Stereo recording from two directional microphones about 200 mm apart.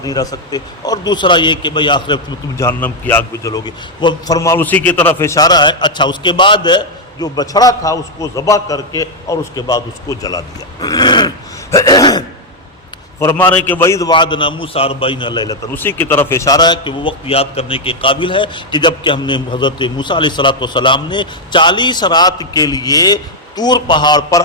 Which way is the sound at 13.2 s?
10° left (ahead or behind).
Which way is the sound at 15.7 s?
10° left (ahead or behind).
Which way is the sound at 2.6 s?
10° left (ahead or behind).